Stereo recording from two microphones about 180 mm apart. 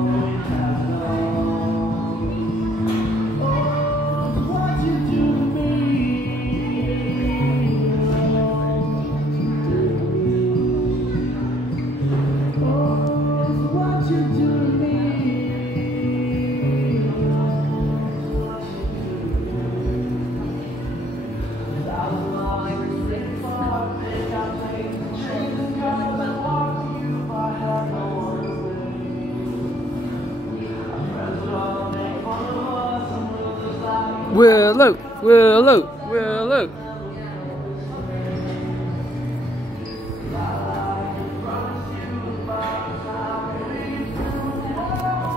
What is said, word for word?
Willow, Willow, Willow.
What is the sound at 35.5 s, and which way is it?
Speech, 10° left (ahead or behind).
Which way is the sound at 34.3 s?
20° left (ahead or behind).